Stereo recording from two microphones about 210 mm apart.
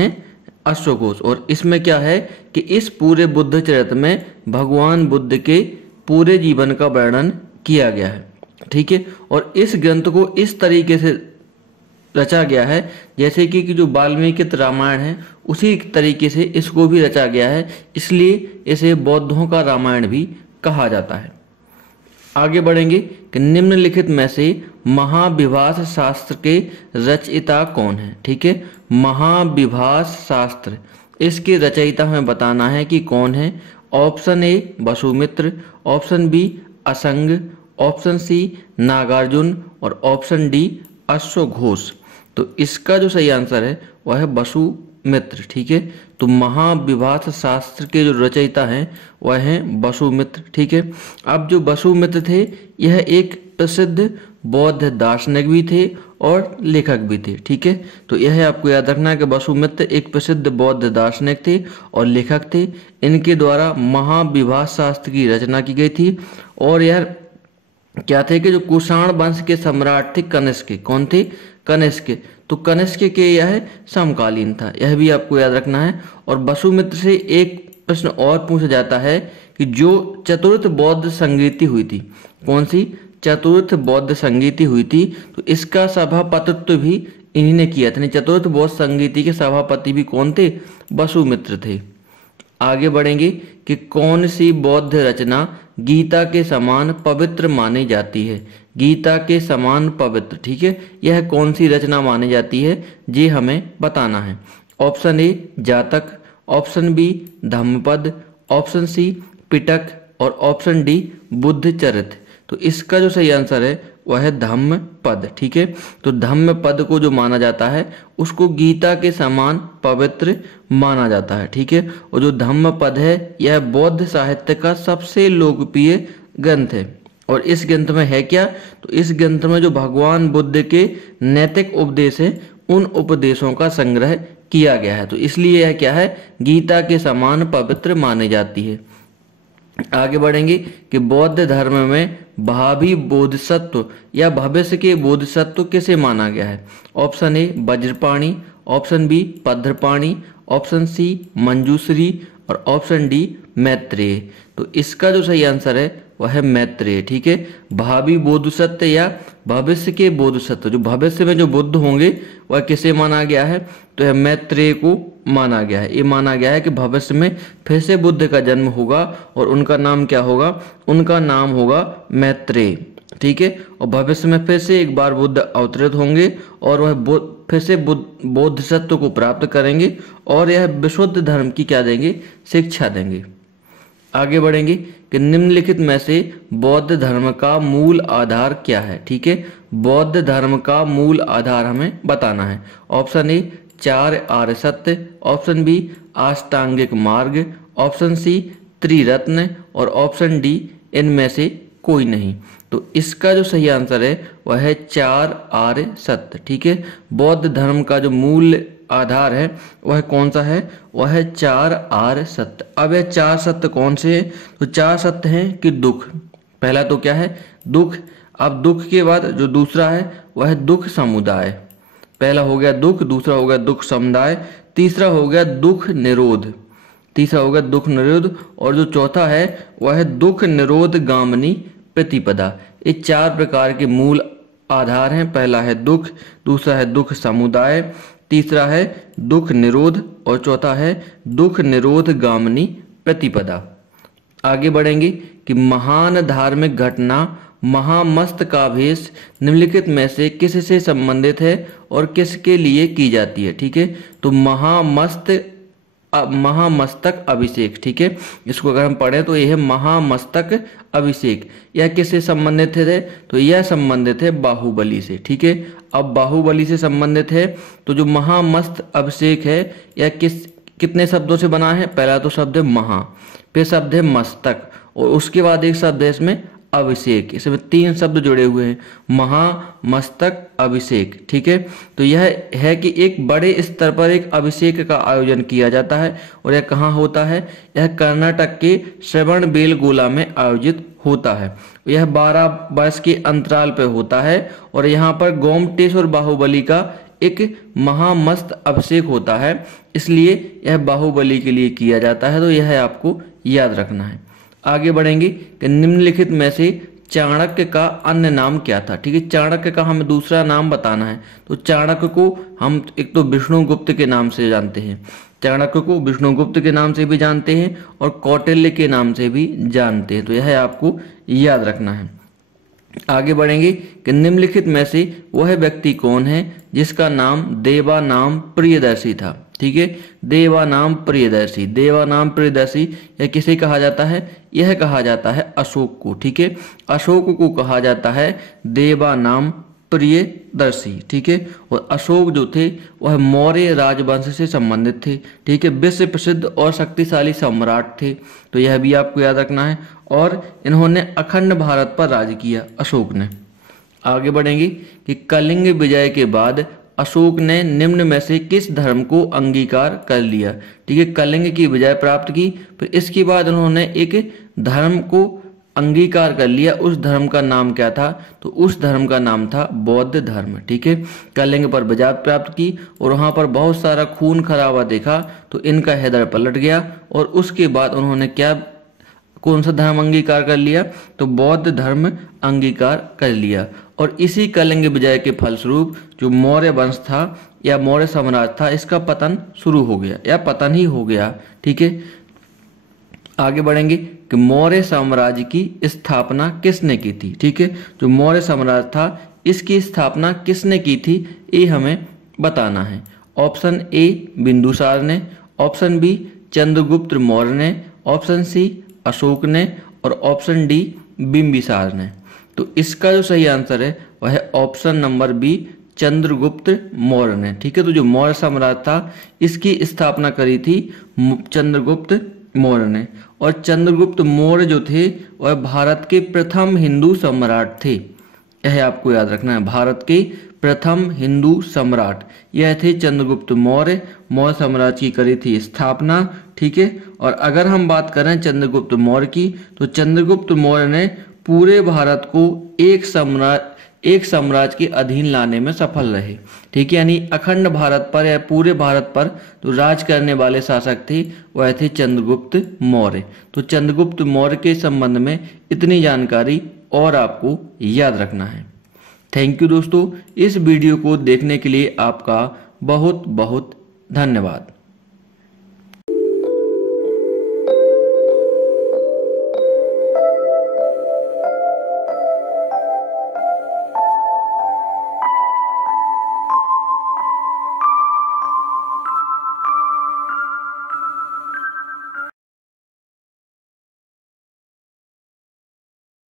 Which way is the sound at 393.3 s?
45° right (ahead or behind).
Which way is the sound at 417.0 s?
45° right (ahead or behind).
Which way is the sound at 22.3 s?
45° right (ahead or behind).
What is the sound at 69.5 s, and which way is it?
A man's voice, 45° right (ahead or behind).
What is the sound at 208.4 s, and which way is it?
Speech, 45° right (ahead or behind).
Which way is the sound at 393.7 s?
45° right (ahead or behind).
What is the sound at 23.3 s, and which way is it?
Speech, 40° right (ahead or behind).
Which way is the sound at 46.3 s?
45° right (ahead or behind).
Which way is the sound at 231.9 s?
45° right (ahead or behind).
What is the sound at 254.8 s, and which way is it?
A man's voice, 45° right (ahead or behind).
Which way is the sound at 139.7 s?
45° right (ahead or behind).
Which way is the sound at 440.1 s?
50° right (ahead or behind).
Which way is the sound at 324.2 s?
45° right (ahead or behind).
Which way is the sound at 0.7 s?
50° right (ahead or behind).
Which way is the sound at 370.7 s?
45° right (ahead or behind).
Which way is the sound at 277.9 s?
45° right (ahead or behind).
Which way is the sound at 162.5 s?
45° right (ahead or behind).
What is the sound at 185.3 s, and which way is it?
A man's voice, 45° right (ahead or behind).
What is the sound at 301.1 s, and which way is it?
A man's voice, 45° right (ahead or behind).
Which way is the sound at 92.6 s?
45° right (ahead or behind).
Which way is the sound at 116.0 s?
50° right (ahead or behind).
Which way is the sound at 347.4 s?
45° right (ahead or behind).